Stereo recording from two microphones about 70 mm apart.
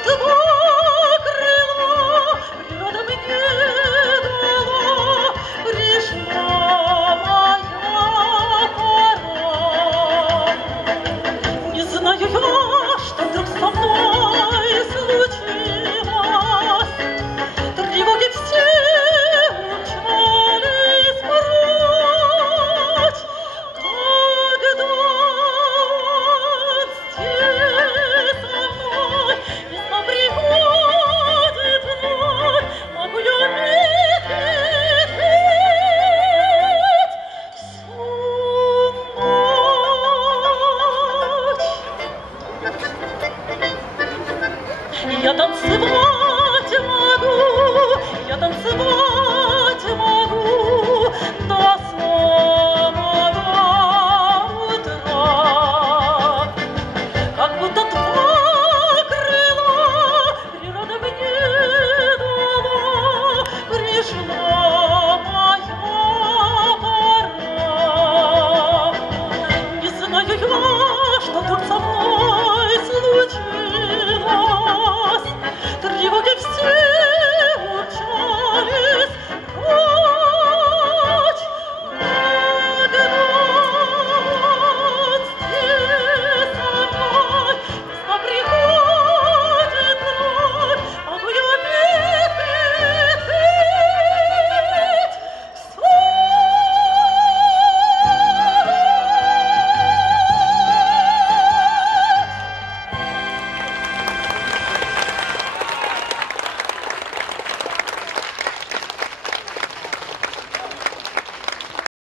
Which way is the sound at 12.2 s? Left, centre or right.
Centre.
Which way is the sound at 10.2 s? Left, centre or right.
Centre.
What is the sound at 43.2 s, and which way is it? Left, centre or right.
Music, centre.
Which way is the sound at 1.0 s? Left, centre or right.
Centre.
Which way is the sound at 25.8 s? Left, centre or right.
Right.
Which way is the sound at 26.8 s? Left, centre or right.
Centre.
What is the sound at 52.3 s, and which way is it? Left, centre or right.
Music, centre.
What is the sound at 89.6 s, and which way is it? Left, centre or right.
Opera, centre.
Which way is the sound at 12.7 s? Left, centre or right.
Centre.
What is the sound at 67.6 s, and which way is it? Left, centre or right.
Music, centre.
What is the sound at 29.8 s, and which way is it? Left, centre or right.
Music, centre.